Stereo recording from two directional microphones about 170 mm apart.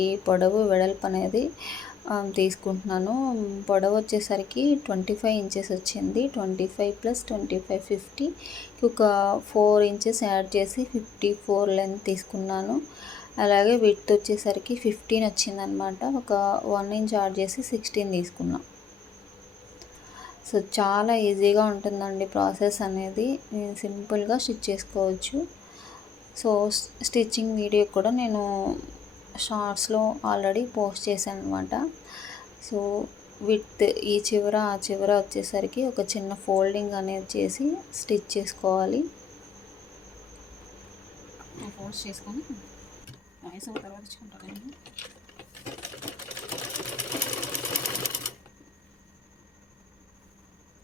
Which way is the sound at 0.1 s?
20° left (ahead or behind).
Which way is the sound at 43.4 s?
15° left (ahead or behind).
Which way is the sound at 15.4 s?
20° left (ahead or behind).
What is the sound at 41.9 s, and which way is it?
Speech, 20° left (ahead or behind).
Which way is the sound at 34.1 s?
15° left (ahead or behind).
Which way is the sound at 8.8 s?
20° left (ahead or behind).